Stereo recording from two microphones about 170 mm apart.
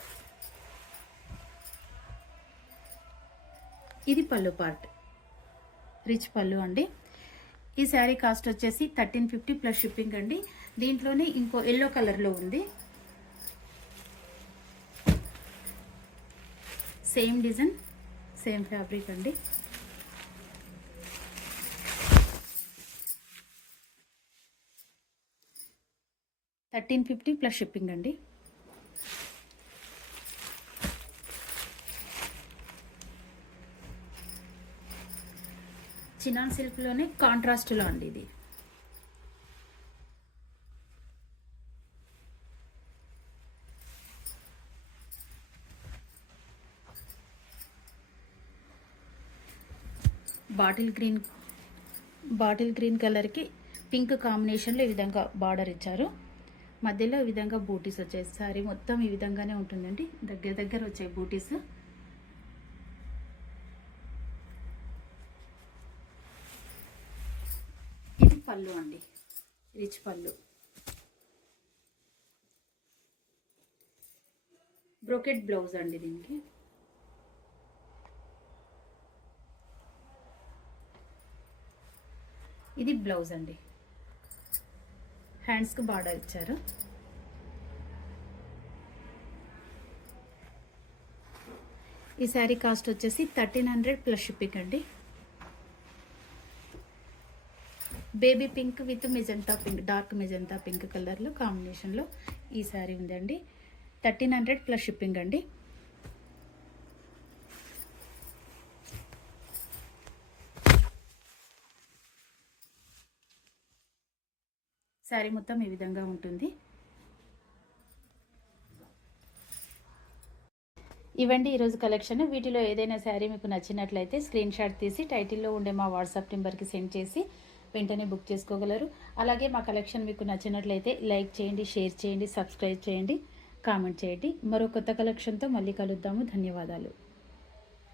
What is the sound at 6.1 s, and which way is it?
Speech, 50° left (ahead or behind).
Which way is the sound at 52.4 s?
50° left (ahead or behind).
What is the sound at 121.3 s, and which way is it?
A woman's voice, 30° left (ahead or behind).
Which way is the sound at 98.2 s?
55° left (ahead or behind).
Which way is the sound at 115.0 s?
65° left (ahead or behind).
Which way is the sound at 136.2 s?
50° left (ahead or behind).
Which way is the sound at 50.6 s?
70° left (ahead or behind).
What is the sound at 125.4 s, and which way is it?
A woman's voice, 30° left (ahead or behind).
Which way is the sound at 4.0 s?
65° left (ahead or behind).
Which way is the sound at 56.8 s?
60° left (ahead or behind).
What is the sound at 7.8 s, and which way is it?
A woman's voice, 65° left (ahead or behind).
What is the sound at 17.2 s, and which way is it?
A woman's voice, 75° left (ahead or behind).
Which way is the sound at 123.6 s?
Centre (ahead or behind).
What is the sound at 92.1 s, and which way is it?
A woman's voice, 55° left (ahead or behind).